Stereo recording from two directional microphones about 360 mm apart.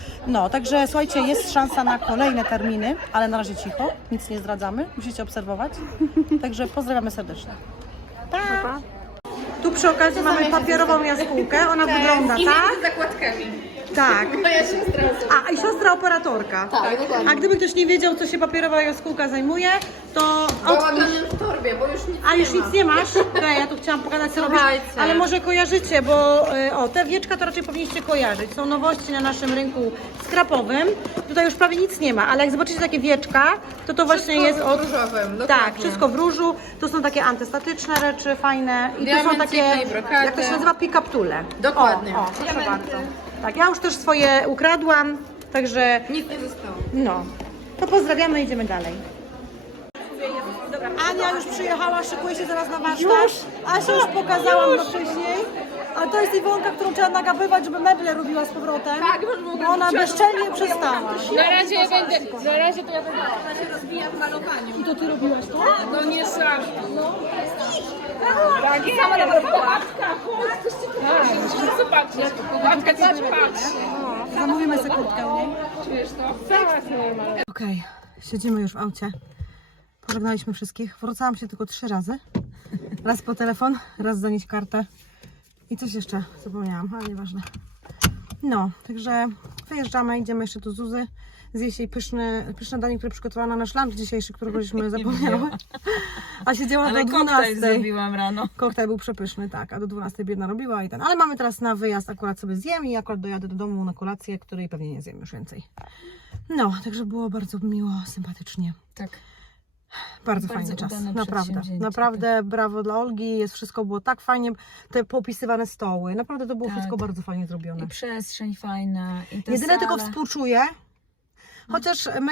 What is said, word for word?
No, także słuchajcie, jest szansa na kolejne terminy, ale na razie cicho, nic nie zdradzamy, musicie obserwować. Także pozdrawiamy serdecznie. Pa! Pa. Tu przy okazji mamy papierową jaskółkę, ona tak, wygląda tak. Z zakładkami. Tak. Moja siostra. A i siostra operatorka. Tak, dokładnie. A gdyby ktoś nie wiedział, co się papierowa jaskółka zajmuje, to... Bałaganem w torbie, bo już nic A, już nie nic ma. nie masz? Okay, ja tu chciałam pokazać, co robisz, ale może kojarzycie, bo o, te wieczka to raczej powinniście kojarzyć. Są nowości na naszym rynku skrapowym. Tutaj już prawie nic nie ma, ale jak zobaczycie takie wieczka, to to właśnie wszystko jest od... różowym, dokładnie. Tak, wszystko w różu. To są takie antystatyczne rzeczy, fajne. I to są takie, jak to się nazywa, pick-up tule. Dokładnie. O, o, proszę bardzo. Tak, ja już też swoje ukradłam, także... Nic nie zostało. No, to pozdrawiamy i idziemy dalej. Dobra, Ania już przyjechała, szykuje się zaraz na warsztat. Już? Asia już pokazałam to wcześniej. A to jest Iwonka, którą trzeba nagabywać, żeby meble robiła z powrotem. Tak, bo ona bezczelnie przestała. Na razie ja będę, na razie to ja będę, ona się rozwija w malowaniu. I to ty robiłaś to? No nie sam. No. Tak, sama nawet Batka, chodź, zobaczcie. Batka, patrz, patrz. Zamówimy sobie kurtkę, nie? Czujesz to? Okej, siedzimy już w aucie. Pożegnaliśmy wszystkich. Wracałam się tylko trzy razy. Raz po telefon, raz zanieść kartę. I coś jeszcze zapomniałam, ale nieważne. No, także wyjeżdżamy, idziemy jeszcze do Zuzy. Zjeść jej pyszne, pyszne danie, które przygotowała na nasz lunch dzisiejszy, którego żeśmy zapomniały. A siedziała ale do dwunastej. Koktajl zrobiłam rano. Koktajl był przepyszny, tak, a do dwunastej biedna robiła i ten. Ale mamy teraz na wyjazd, akurat sobie zjem i akurat dojadę do domu na kolację, której pewnie nie zjem już więcej. No, także było bardzo miło, sympatycznie. Tak. Bardzo, bardzo fajny czas, naprawdę, naprawdę tak. Brawo dla Olgi, jest wszystko było tak fajnie, te popisywane stoły, naprawdę to było tak. Wszystko bardzo fajnie zrobione. I przestrzeń fajna. I Jedyne sala. Tylko współczuję, chociaż my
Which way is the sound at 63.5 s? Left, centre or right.
Centre.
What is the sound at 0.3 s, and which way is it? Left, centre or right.
Speech, centre.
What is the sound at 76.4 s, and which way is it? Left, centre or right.
A woman's voice, left.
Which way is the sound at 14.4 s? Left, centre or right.
Centre.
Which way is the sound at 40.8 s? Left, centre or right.
Centre.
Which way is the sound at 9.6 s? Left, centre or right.
Centre.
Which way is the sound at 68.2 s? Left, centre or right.
Centre.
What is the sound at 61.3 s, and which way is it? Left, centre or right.
A woman's voice, right.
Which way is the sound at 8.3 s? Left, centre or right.
Centre.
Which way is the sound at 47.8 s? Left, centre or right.
Centre.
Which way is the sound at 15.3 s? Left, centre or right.
Centre.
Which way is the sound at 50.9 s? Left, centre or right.
Centre.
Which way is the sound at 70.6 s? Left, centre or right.
Right.